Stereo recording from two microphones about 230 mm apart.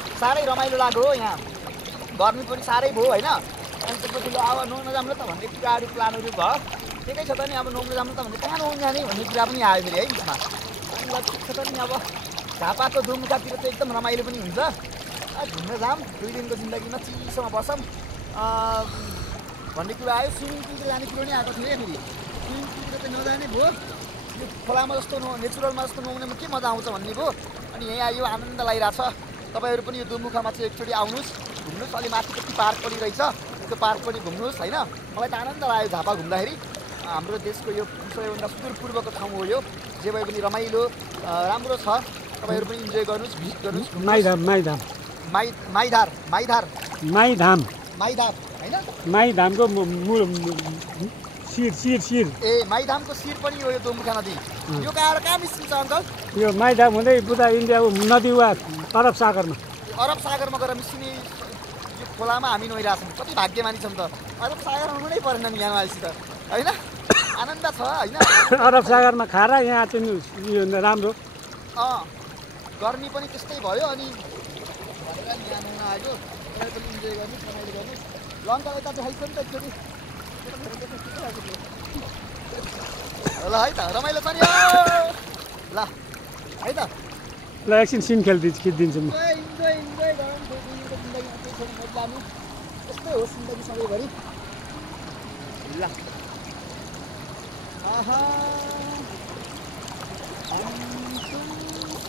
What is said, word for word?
साह्रै रमाइलो लाग्यो यहाँ गर्मी पनि साह्रै भयो होइन अनि त्यसपछि अब नुहाउन जाऊँ त भन्ने कुराहरू प्लानहरू भयो ठिकै छ त नि अब नुहाउन जाऊँ त भने कहाँ नुहाउन जाने भन्ने कुरा पनि आयो फेरि है बिचमा अनि ठिक छ त नि अब झापाको दुम्कातिर त एकदम रमाइलो पनि हुन्छ घुम्न जाऊँ दुई दिनको जिन्दगीमा चिसोमा बसौँ भन्ने कुरा आयो स्विमिङ पुलतिर जाने कुरो नै आएको थियो फेरि स्विमिङ पुलतिर त नजाने भयो यो खोलामा जस्तो नेचुरलमा जस्तो नुहाउनेमा के मजा आउँछ भन्ने भयो अनि यहाँ आयो आनन्द लागिरहेछ तपाईँहरू पनि यो दुम्कामा चाहिँ एकचोटि आउनुहोस् घुम्नुहोस् अलि माथिपट्टि पार्क पनि रहेछ त्यो पार्क पनि घुम्नुहोस् होइन मलाई त आनन्द लाग्यो झापा घुम्दाखेरि हाम्रो देशको यो सबैभन्दा सुदूरपूर्वको ठाउँ हो यो जे भए पनि रमाइलो राम्रो छ तपाईँहरू पनि इन्जोय गर्नुहोस् भिजिट गर्नुहोस् माइधाम माइधाम माइ माइधार माइधार माइधाम माइधाम होइन माइधामको शिर शिर शिर ए माइधामको शिर पनि हो यो दुम्का नदी यो कहाँ कहाँ निस्किन्छ अङ्कल यो माइधाम हुँदै बुधा इन्डियाको नदी वा अरब सागरमा अरब सागरमा गएर मिसिने यो खोलामा हामी नुहाइरहेछौँ कति भाग्यमानी छौँ त अरब सागरमा नुहाउनै परेन यहाँ आएपछि त होइन आनन्द छ होइन अरब सागरमा खारा यहाँ चाहिँ यो राम्रो अँ गर्मी पनि त्यस्तै भयो अनि भनेर यहाँ नुहाउन आयो तपाईँ पनि इन्जोय गर्नुहोस् रमाइलो गर्नुहोस् लङ्का यता देखाइन्छ नि त एकचोटि ल है त रमाइलो छ नि ल है त ल एकछिन सिन खेलिदिन्छु खिचिदिन्छु म इन्जोय इन्जोय गरौँ जिन्दगीमा केही छैन मजा लानु यस्तै हो जिन्दगी सधैँभरि ल आहा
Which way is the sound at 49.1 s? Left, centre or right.
Centre.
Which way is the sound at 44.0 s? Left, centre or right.
Centre.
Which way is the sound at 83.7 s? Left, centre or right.
Centre.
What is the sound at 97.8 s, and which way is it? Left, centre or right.
Speech, right.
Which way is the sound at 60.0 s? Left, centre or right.
Centre.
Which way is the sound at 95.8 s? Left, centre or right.
Right.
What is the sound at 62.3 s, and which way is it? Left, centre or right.
Speech, centre.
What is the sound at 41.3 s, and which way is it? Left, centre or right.
Speech, centre.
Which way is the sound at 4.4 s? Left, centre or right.
Centre.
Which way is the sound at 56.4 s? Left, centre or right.
Centre.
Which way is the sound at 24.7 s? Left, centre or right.
Right.